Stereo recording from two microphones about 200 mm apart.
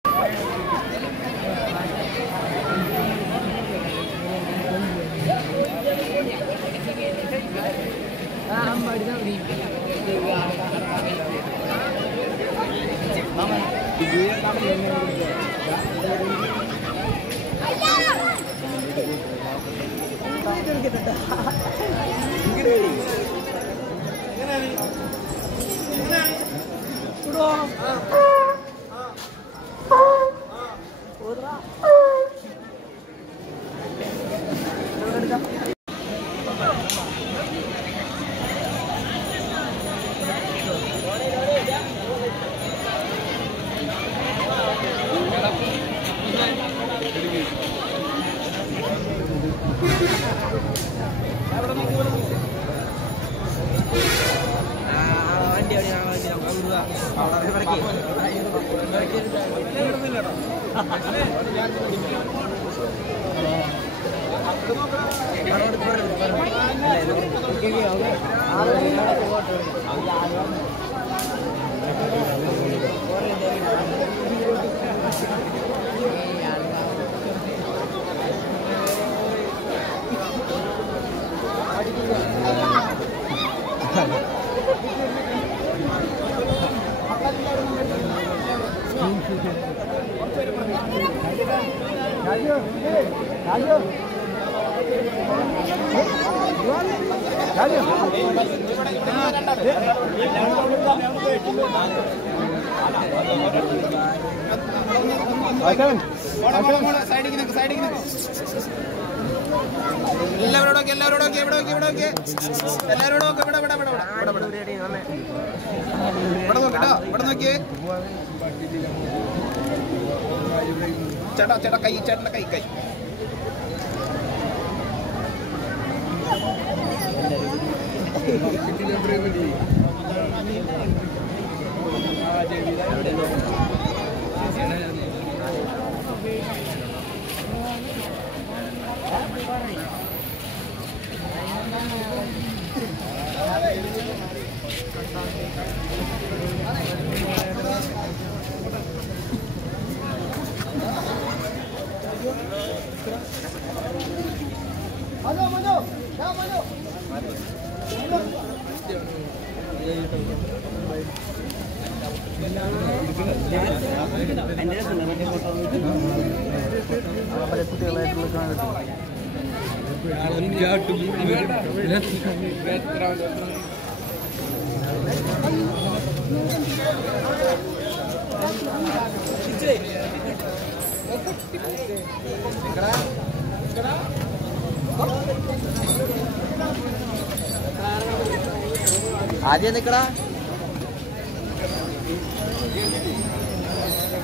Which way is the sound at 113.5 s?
55° left (ahead or behind).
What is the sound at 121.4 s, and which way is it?
Speech, 55° left (ahead or behind).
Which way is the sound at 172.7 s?
45° right (ahead or behind).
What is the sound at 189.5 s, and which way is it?
Speech, 20° left (ahead or behind).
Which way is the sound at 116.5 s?
55° left (ahead or behind).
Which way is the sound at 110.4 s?
55° left (ahead or behind).